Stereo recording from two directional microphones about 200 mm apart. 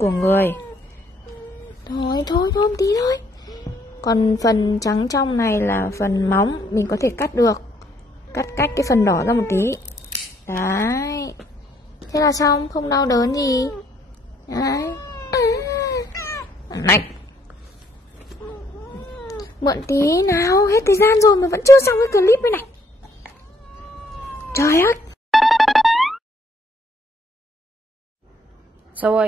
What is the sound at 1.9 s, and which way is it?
A child's voice, 20° left (ahead or behind).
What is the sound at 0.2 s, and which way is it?
A woman's voice, 10° left (ahead or behind).